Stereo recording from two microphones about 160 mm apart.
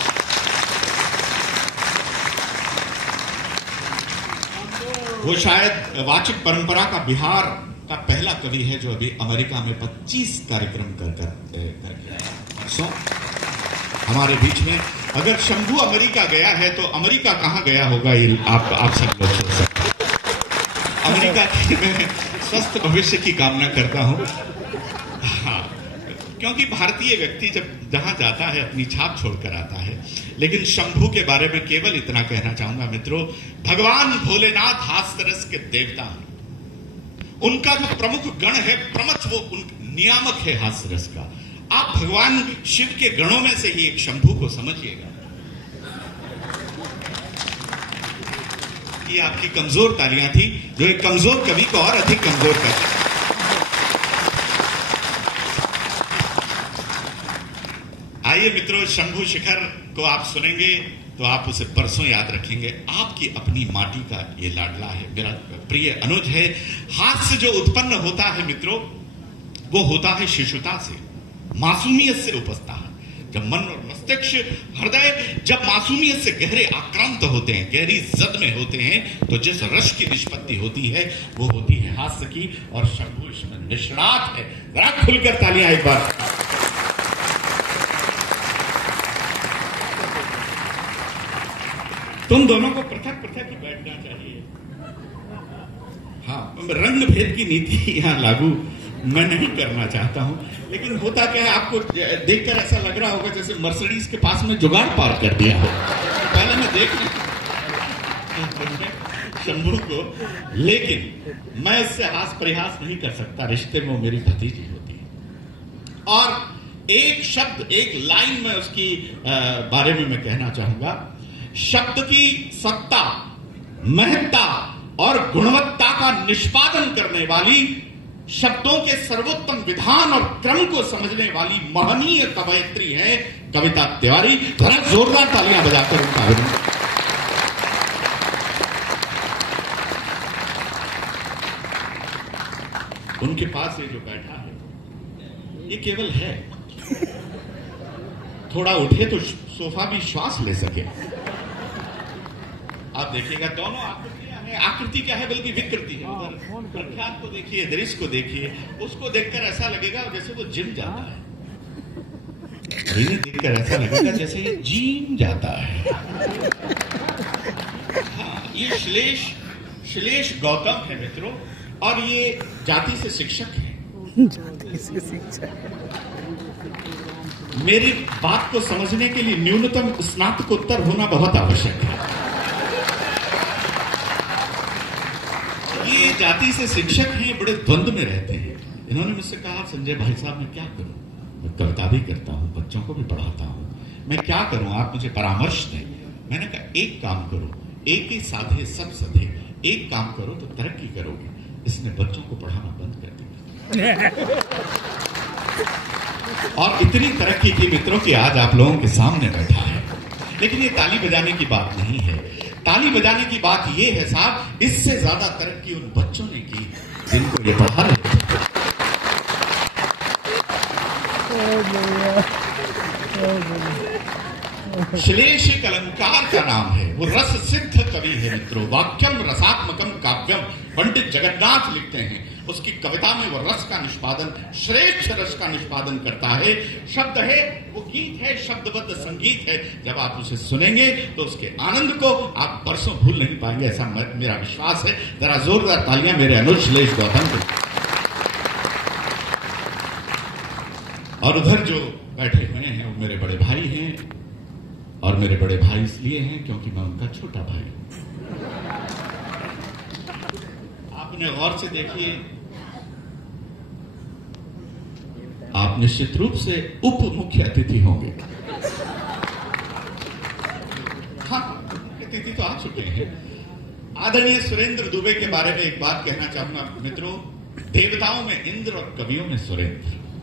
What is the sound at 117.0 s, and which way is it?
Speech, 35° right (ahead or behind).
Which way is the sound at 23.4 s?
15° right (ahead or behind).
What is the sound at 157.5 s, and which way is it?
A man's voice, 35° right (ahead or behind).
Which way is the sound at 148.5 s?
35° right (ahead or behind).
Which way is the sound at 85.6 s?
30° right (ahead or behind).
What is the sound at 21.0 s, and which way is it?
Speech, 15° right (ahead or behind).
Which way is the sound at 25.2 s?
15° right (ahead or behind).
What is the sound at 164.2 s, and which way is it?
A woman's voice, 40° right (ahead or behind).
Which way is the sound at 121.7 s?
40° right (ahead or behind).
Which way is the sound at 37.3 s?
15° right (ahead or behind).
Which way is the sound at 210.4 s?
40° right (ahead or behind).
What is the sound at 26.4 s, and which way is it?
A man's voice, 15° right (ahead or behind).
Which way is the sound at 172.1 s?
35° right (ahead or behind).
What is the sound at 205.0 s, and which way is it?
Run, 80° right.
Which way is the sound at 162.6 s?
90° right.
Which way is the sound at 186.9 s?
35° right (ahead or behind).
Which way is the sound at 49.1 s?
20° right (ahead or behind).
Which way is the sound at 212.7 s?
40° right (ahead or behind).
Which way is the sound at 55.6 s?
45° left (ahead or behind).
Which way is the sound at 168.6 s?
Centre (ahead or behind).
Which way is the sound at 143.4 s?
35° right (ahead or behind).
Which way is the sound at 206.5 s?
40° right (ahead or behind).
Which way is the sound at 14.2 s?
25° right (ahead or behind).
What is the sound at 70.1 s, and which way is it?
Speech, 20° right (ahead or behind).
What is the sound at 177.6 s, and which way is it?
A woman's voice, 35° right (ahead or behind).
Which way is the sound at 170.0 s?
40° right (ahead or behind).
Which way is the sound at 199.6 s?
35° right (ahead or behind).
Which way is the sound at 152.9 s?
35° right (ahead or behind).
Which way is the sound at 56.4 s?
45° left (ahead or behind).